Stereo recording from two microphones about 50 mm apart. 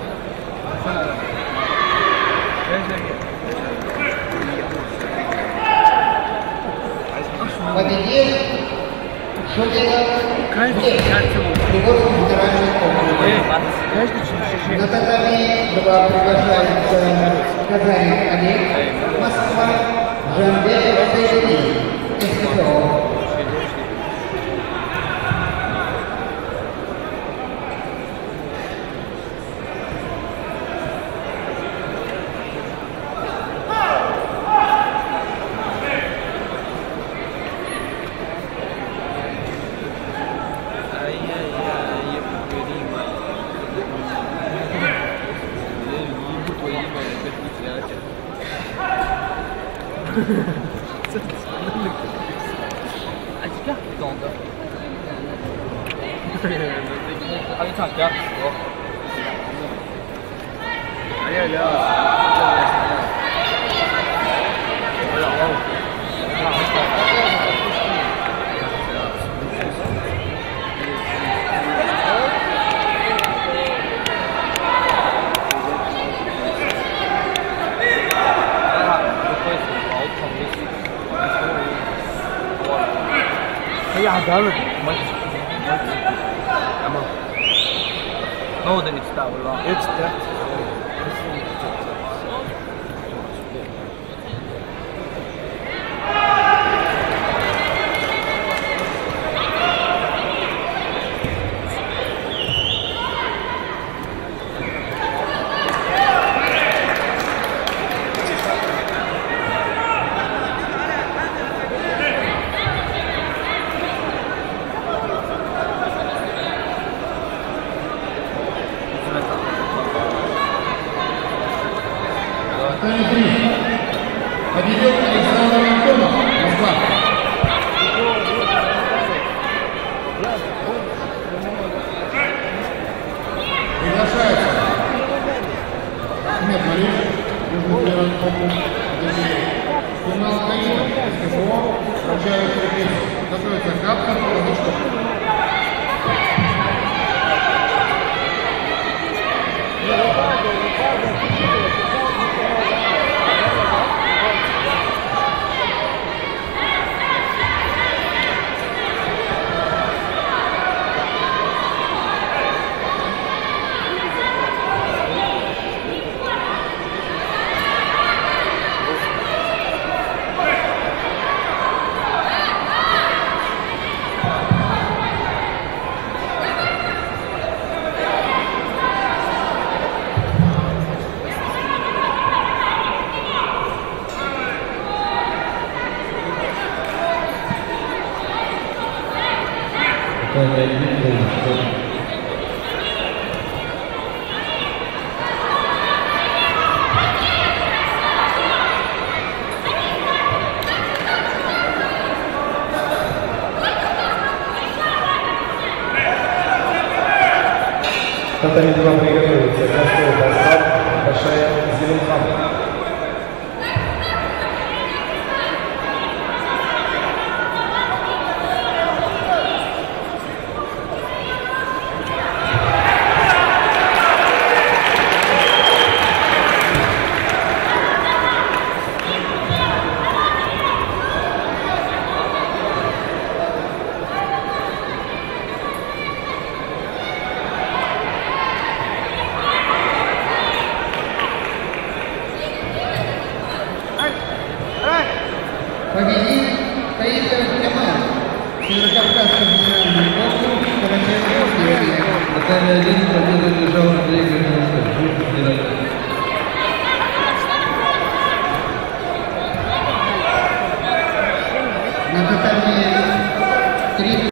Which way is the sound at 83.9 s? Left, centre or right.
Right.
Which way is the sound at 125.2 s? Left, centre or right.
Centre.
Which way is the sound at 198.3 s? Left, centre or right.
Right.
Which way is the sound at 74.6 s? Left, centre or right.
Left.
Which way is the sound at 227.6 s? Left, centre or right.
Centre.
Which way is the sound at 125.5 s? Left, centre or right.
Right.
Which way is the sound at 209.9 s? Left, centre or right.
Centre.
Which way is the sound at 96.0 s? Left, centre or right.
Centre.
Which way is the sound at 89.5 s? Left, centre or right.
Left.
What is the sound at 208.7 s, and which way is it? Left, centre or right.
Speech, centre.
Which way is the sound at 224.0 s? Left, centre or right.
Centre.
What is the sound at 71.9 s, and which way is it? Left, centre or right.
Chatter, left.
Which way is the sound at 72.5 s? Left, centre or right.
Left.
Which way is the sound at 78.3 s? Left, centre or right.
Centre.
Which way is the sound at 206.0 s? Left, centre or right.
Centre.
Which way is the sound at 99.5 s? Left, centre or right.
Right.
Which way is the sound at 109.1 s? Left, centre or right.
Centre.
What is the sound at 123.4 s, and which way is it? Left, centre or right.
Basketball bounce, right.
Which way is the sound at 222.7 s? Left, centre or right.
Centre.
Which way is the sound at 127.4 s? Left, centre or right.
Right.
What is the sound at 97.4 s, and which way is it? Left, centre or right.
Run, right.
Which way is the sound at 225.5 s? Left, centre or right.
Centre.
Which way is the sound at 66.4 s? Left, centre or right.
Right.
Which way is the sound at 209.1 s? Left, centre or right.
Centre.